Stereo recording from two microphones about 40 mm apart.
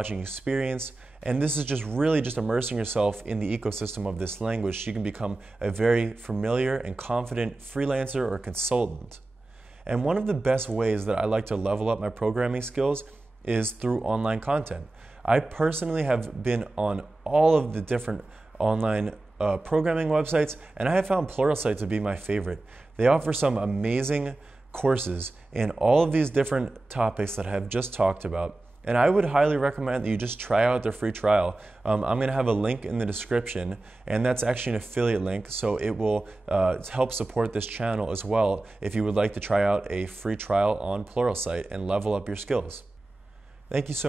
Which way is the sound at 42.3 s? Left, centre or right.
Right.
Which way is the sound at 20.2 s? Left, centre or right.
Right.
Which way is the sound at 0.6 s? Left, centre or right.
Right.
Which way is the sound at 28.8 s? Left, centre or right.
Right.